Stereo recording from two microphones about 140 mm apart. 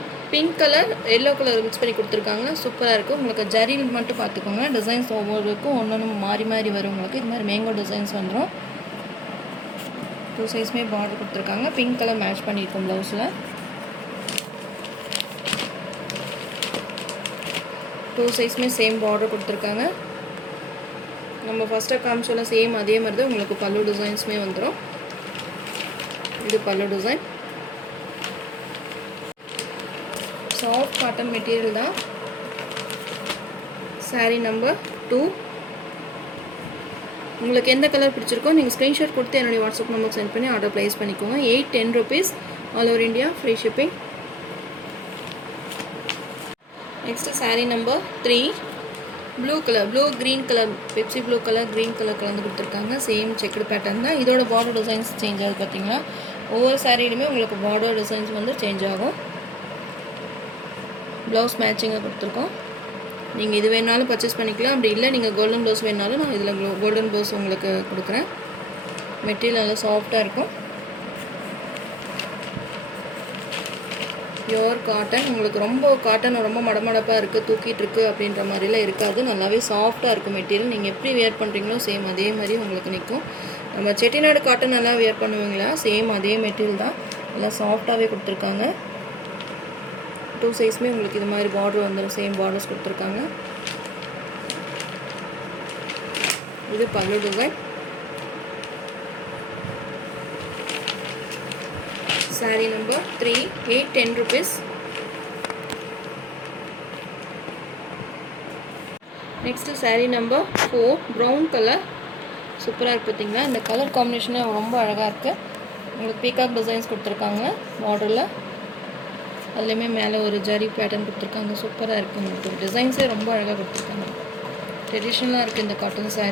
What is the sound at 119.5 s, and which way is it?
Speech, 65° right (ahead or behind).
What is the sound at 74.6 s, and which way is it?
Speech, 90° right.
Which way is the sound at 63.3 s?
75° right (ahead or behind).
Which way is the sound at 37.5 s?
90° right.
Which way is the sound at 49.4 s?
90° right.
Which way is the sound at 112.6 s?
90° right.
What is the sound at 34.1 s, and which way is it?
A woman's voice, 90° right.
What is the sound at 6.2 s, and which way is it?
Speech, 70° right (ahead or behind).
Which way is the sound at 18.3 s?
90° right.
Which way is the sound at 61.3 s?
55° right (ahead or behind).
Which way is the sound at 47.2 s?
90° right.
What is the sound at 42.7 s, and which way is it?
Speech, 90° right.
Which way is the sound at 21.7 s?
90° right.